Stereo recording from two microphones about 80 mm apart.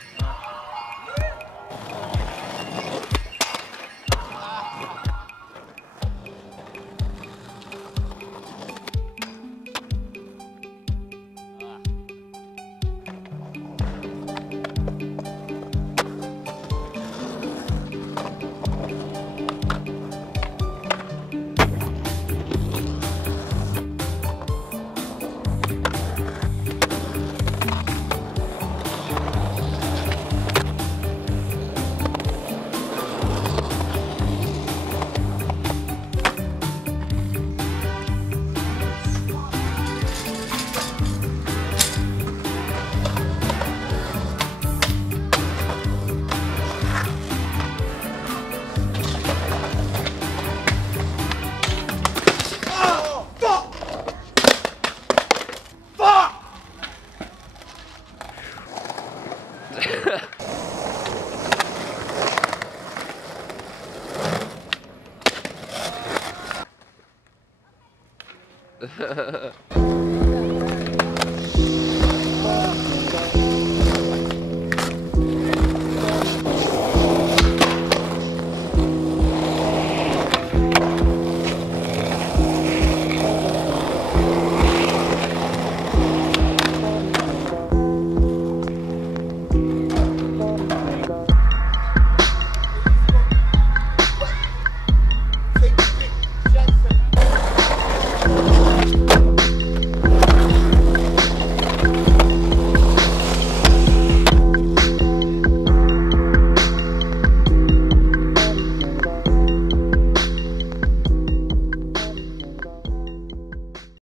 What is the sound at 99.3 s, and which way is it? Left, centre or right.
Music, right.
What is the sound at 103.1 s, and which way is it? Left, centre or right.
Music, right.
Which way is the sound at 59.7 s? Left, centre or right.
Centre.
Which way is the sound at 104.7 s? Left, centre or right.
Right.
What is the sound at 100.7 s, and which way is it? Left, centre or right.
Music, right.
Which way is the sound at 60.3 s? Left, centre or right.
Right.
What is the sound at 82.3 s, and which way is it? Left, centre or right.
Music, right.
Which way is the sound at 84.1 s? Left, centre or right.
Centre.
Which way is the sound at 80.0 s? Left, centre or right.
Centre.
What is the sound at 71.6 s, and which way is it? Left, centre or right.
Music, right.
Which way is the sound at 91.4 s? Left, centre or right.
Right.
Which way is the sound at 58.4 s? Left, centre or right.
Left.